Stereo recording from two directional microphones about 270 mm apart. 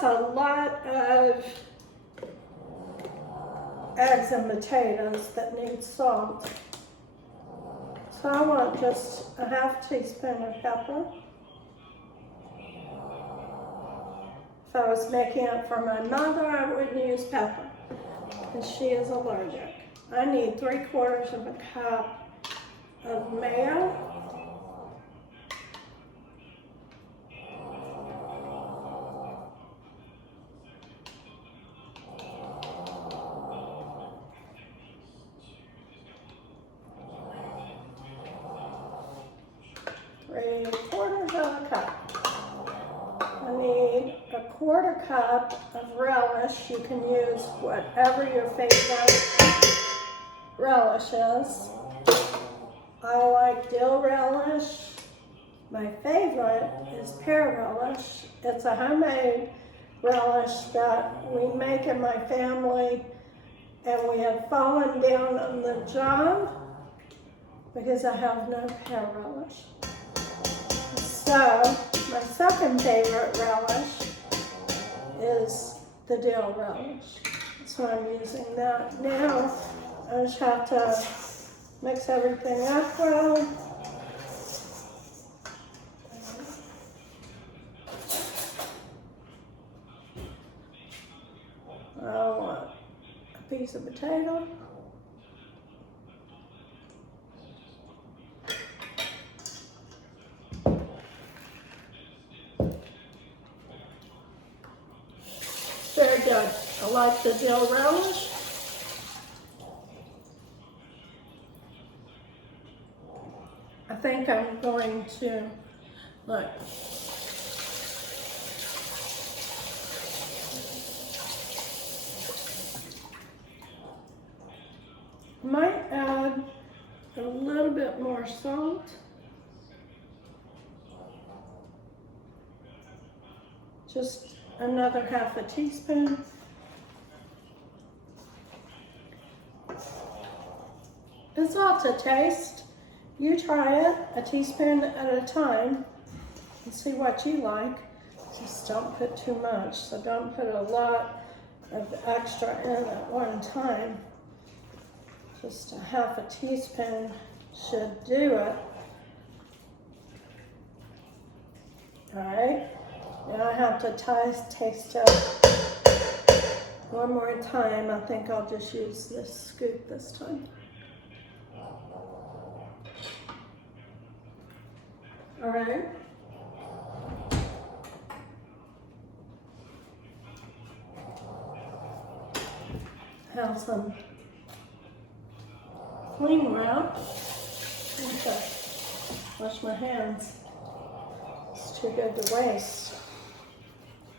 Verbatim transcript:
a lot of eggs and potatoes that need salt. So I want just a half teaspoon of pepper. If I was making it for my mother, I wouldn't use pepper because she is allergic. I need three quarters of a cup of mayo. Three quarters of a cup. I need a quarter cup of relish. You can use whatever your favorite relish is. I like dill relish. My favorite is pear relish. It's a homemade relish that we make in my family, and we have fallen down on the job because I have no pear relish. So my second favorite relish is the dill relish. So I'm using that now. I just have to mix everything up well. I want a piece of potato. Very good. I like the dill relish. I think I'm going to, look, might add a little bit more salt. Just another half a teaspoon. It's all to taste. You try it a teaspoon at a time and see what you like. Just don't put too much. So don't put a lot of extra in at one time. Just a half a teaspoon should do it. All right. Now I have to taste, taste it one more time. I think I'll just use this scoop this time. All right. Have some cling wrap. Okay. Wash my hands. It's too good to waste.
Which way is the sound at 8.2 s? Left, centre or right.
Centre.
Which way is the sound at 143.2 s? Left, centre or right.
Centre.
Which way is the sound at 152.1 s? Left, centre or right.
Centre.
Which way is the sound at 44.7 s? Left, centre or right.
Centre.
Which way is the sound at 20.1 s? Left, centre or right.
Centre.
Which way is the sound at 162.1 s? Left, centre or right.
Centre.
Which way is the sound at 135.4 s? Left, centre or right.
Centre.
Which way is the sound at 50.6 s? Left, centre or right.
Centre.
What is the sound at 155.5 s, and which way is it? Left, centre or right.
A woman's voice, centre.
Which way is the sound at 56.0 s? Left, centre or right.
Centre.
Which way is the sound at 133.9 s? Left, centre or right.
Centre.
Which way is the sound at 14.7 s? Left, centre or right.
Centre.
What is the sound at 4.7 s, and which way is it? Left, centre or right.
A woman's voice, centre.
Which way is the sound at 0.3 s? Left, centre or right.
Centre.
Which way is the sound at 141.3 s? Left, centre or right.
Centre.